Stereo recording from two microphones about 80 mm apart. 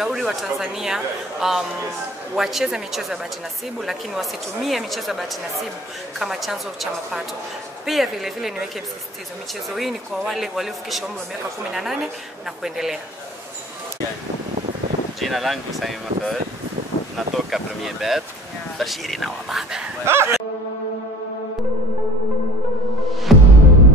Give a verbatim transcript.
Shauri wa Tanzania um, wacheze michezo ya bahati nasibu, lakini wasitumie michezo ya bahati nasibu kama chanzo cha mapato. Pia vile vile niweke msisitizo, michezo hii ni kwa wale waliofikisha umri wa miaka kumi na nane na kuendelea. Jina langu Sami Mathur, natoka Premier Bet, Bashiri na Wababa.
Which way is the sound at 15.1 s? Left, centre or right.
Centre.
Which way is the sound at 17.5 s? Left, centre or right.
Centre.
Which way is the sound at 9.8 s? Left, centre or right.
Centre.